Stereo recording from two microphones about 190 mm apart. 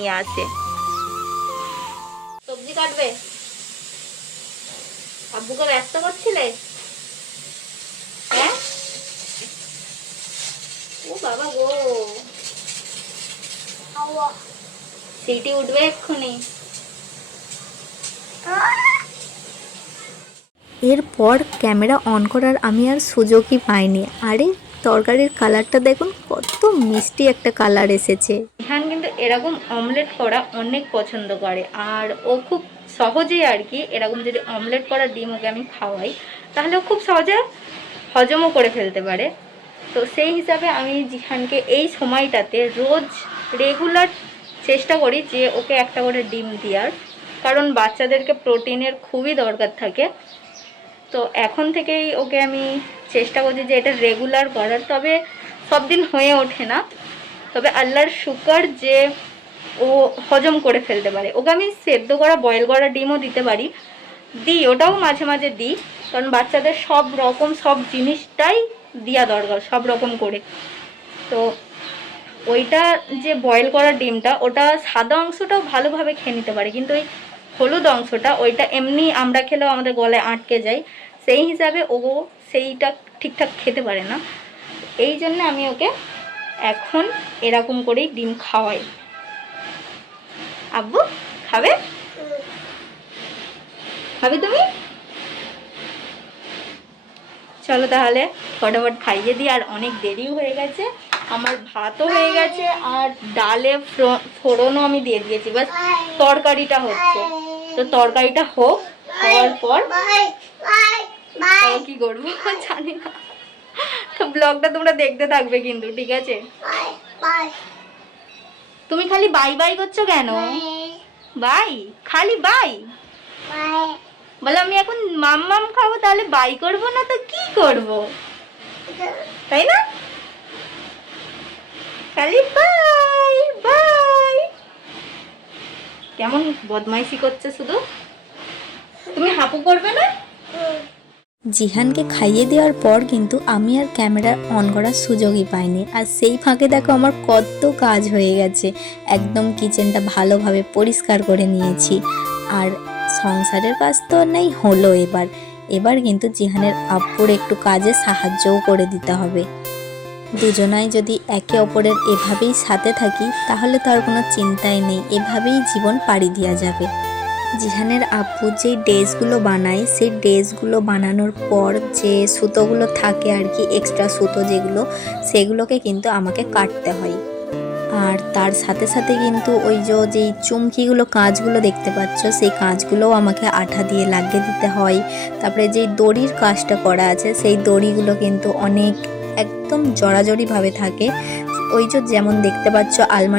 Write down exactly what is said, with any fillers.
নিয়ে আসে। সবজি কাটবে? আব্বুকে ব্যস্ত করছিলে? হ্যাঁ, ও বাবা গো, সিটি উঠবে এক্ষুনি। এরপর ক্যামেরা অন করার আমি আর সুযোগই পাইনি। আরে তরকারির কালারটা দেখুন, কত মিষ্টি একটা কালার এসেছে। ইহান কিন্তু এরকম অমলেট করা অনেক পছন্দ করে, আর ও খুব সহজেই আর কি এরকম যদি অমলেট করা ডিম ওকে আমি খাওয়াই তাহলে ও খুব সহজে হজমও করে ফেলতে পারে। তো সেই হিসাবে আমি জিহানকে এই সময়টাতে রোজ রেগুলার চেষ্টা করি যে ওকে একটা করে ডিম দেওয়ার, কারণ বাচ্চাদেরকে প্রোটিনের খুবই দরকার থাকে। তো এখন থেকেই ওকে আমি চেষ্টা করছি যে এটা রেগুলার করার। তবে সব দিন হয়ে ওঠে না, তবে আল্লাহর শুকর যে ও হজম করে ফেলতে পারে। ওকে আমি সেদ্ধ করা বয়েল করা ডিমও দিতে পারি, দিই, ওটাও মাঝে মাঝে দিই, কারণ বাচ্চাদের সব রকম সব জিনিসটাই দেওয়া দরকার সব রকম করে। তো ওইটা যে বয়েল করা ডিমটা, ওটা সাদা অংশটাও ভালোভাবে খেয়ে নিতে পারে, কিন্তু ওই হলুদ অংশটা ওইটা এমনি আমরা খেলেও আমাদের গলায় আটকে যায়, সেই হিসাবে ও সেইটা ঠিকঠাক খেতে পারে না। এই জন্য আমি ওকে এখন এরকম করেই ডিম খাওয়াই। আব্বু খাবে? খাবে তুমি? চলো তাহলে ফটাফট খাইয়ে দিই, আর অনেক দেরিও হয়ে গেছে, আমার ভাতও হয়ে গেছে আর ডালে ফোড়নও আমি দিয়ে দিয়েছি, বাস তরকারিটা হচ্ছে। তো তরকারিটা হোক, হওয়ার পর কি করবো জানি না। তো ব্লগটা তোমরা দেখতে থাকবে কিন্তু, ঠিক আছে? তুমি খালি বাই বাই করছো কেন? বাই, খালি বাই বলো। আমি এখন মাম মাম খাবো, তাহলে বাই করবো না তো কি করবো, তাই না? খালি বাই বাই। কেমন বদমাইশি করছে শুধু। তুমি হাপু করবে না? জিহানকে খাইয়ে দেওয়ার পর কিন্তু আমি আর ক্যামেরা অন করার সুযোগই পাইনি, আর সেই ফাঁকে দেখো আমার কত কাজ হয়ে গেছে। একদম কিচেনটা ভালোভাবে পরিষ্কার করে নিয়েছি, আর সংসারের কাজ তো নেই হলো। এবার এবার কিন্তু জিহানের আব্বুর একটু কাজে সাহায্যও করে দিতে হবে। দুজনাই যদি একে অপরের এভাবেই সাথে থাকি তাহলে তো আর কোনো চিন্তাই নেই, এভাবেই জীবন পাড়ি দেওয়া যাবে। জিহানের আব্বু যেই ড্রেসগুলো বানায়, সেই ড্রেসগুলো বানানোর পর যে সুতোগুলো থাকে আর কি, এক্সট্রা সুতো যেগুলো, সেগুলোকে কিন্তু আমাকে কাটতে হয়। আর তার সাথে সাথে কিন্তু ওই যে যেই চুমকিগুলো কাঁচগুলো দেখতে পাচ্ছ, সেই কাঁচগুলোও আমাকে আঠা দিয়ে লাগিয়ে দিতে হয়। তারপরে যেই দড়ির কাজটা করা আছে, সেই দড়িগুলো কিন্তু অনেক একদম জড়াজড়িভাবে থাকে। ওই যে যেমন দেখতে পাচ্ছ আলমারি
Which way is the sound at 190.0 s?
15° left (ahead or behind).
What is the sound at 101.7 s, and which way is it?
A child's voice, 5° right (ahead or behind).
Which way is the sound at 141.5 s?
25° left (ahead or behind).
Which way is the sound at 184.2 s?
Centre (ahead or behind).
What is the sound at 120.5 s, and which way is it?
A child's voice, centre (ahead or behind).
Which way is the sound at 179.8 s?
20° left (ahead or behind).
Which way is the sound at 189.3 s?
15° left (ahead or behind).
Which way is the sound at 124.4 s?
5° right (ahead or behind).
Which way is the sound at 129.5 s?
5° right (ahead or behind).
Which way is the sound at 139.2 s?
15° right (ahead or behind).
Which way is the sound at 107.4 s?
5° right (ahead or behind).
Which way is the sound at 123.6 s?
5° left (ahead or behind).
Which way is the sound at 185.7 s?
20° left (ahead or behind).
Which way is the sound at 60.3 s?
5° left (ahead or behind).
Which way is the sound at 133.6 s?
10° right (ahead or behind).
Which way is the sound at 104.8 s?
Centre (ahead or behind).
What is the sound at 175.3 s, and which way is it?
Speech, 15° left (ahead or behind).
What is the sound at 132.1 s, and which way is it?
Speech, 10° right (ahead or behind).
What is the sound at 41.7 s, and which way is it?
Speech, 10° left (ahead or behind).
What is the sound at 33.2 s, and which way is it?
A woman's voice, 5° left (ahead or behind).